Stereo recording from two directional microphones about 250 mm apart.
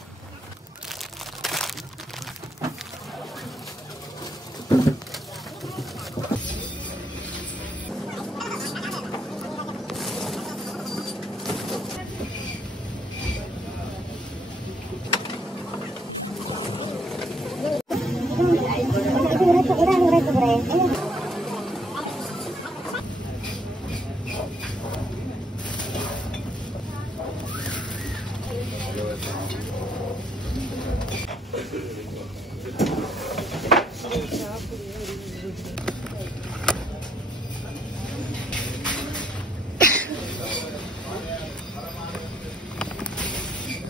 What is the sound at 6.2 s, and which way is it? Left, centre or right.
Vehicle, centre.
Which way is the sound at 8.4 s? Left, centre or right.
Centre.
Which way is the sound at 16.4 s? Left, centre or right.
Centre.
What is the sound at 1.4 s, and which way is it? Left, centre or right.
Crumpling, centre.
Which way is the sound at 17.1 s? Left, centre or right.
Centre.